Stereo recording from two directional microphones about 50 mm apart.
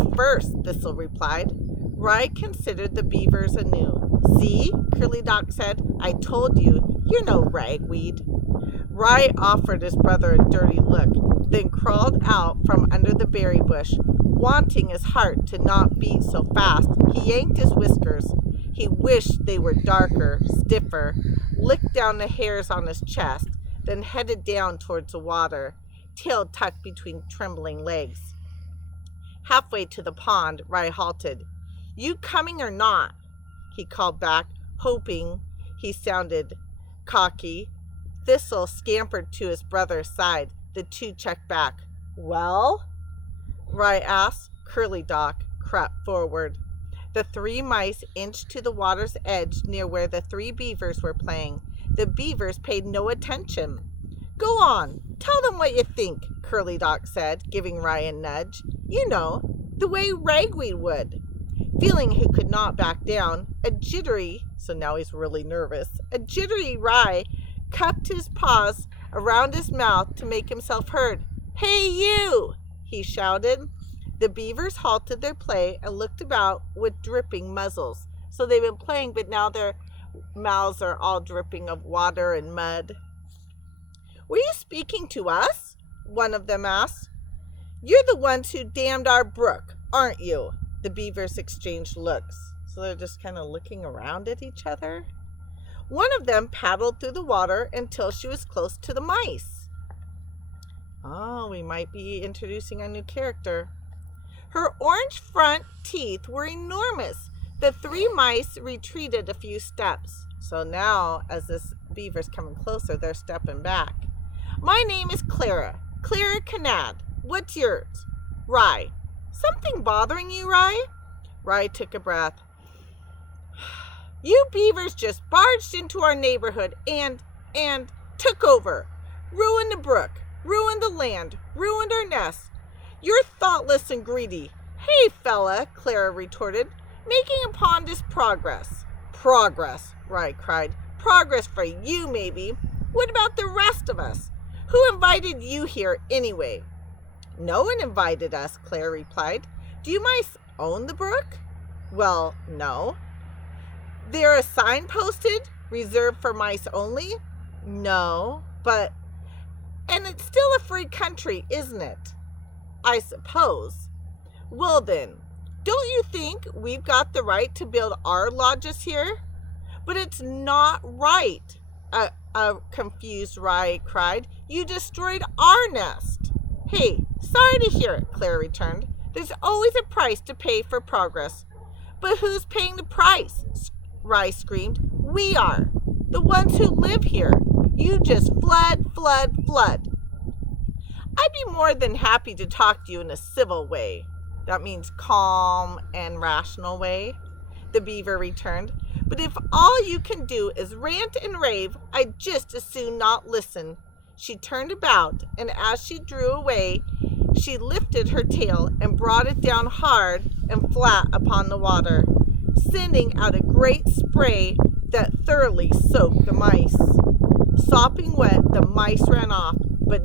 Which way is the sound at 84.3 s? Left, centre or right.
Left.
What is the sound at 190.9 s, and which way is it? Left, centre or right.
A woman's voice, left.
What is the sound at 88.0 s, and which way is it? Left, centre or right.
Speech, left.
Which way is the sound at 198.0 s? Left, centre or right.
Left.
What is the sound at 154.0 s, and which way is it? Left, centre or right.
Speech, left.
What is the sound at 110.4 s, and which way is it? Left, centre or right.
Speech, left.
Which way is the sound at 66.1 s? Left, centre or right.
Left.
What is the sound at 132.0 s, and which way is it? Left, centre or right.
Speech, left.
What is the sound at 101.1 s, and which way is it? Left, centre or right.
Speech, left.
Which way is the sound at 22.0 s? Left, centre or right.
Left.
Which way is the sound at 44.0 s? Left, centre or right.
Left.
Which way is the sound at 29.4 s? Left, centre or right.
Left.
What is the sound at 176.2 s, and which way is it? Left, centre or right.
A woman's voice, left.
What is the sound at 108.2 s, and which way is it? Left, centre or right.
Speech, left.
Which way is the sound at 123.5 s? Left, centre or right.
Left.